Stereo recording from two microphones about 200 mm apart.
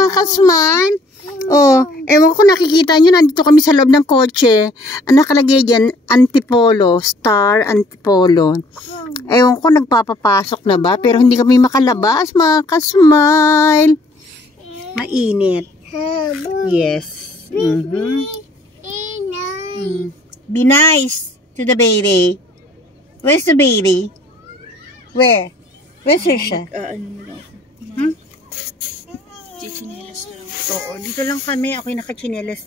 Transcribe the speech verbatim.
Kasman. Oh, ewan ko nakikita nyo, nandito kami sa loob ng kotse. Ang nakalagay dyan, Antipolo, Star Antipolo. Ewan ko nagpapapasok na ba, pero hindi kami makalabas, mga kasmile. Mainit. Yes. Mm-hmm. Mm. Be nice to the baby. Where's the baby? Where? Where's Hirsha? Hmm? Chichinelas na lang. Oo, dito lang kami. Ako'y nakachinelas.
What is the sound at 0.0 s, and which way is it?
A woman's voice, 20° left (ahead or behind).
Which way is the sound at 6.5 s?
25° left (ahead or behind).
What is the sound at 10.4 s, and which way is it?
Speech, 25° left (ahead or behind).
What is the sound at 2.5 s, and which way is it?
Speech, 20° left (ahead or behind).